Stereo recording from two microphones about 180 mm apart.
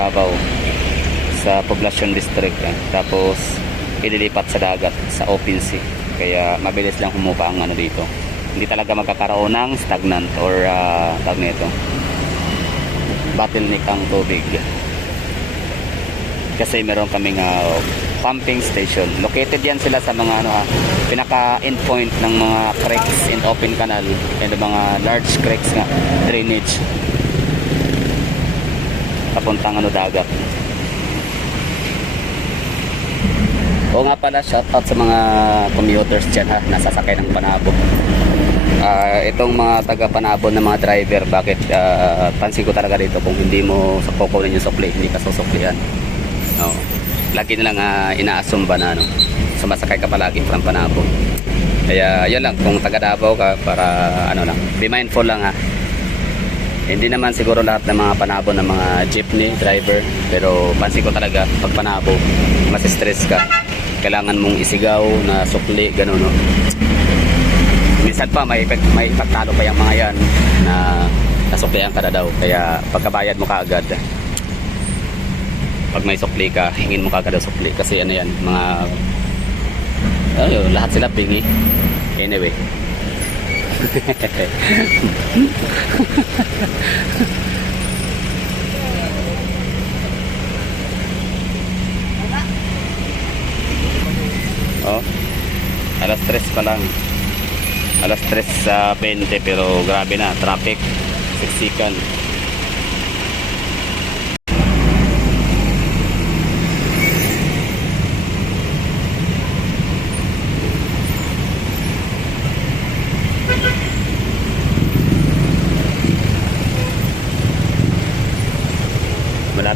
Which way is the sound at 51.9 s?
Centre (ahead or behind).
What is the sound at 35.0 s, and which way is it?
Speech, 10° right (ahead or behind).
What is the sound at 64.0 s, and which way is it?
Speech, 5° left (ahead or behind).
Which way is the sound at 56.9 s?
10° left (ahead or behind).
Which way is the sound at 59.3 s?
25° left (ahead or behind).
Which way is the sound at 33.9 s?
40° right (ahead or behind).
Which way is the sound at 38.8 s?
10° right (ahead or behind).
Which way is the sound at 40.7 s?
Centre (ahead or behind).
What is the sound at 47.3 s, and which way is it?
Speech, centre (ahead or behind).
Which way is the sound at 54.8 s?
10° left (ahead or behind).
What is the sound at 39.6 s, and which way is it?
Speech, 25° right (ahead or behind).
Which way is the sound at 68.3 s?
5° left (ahead or behind).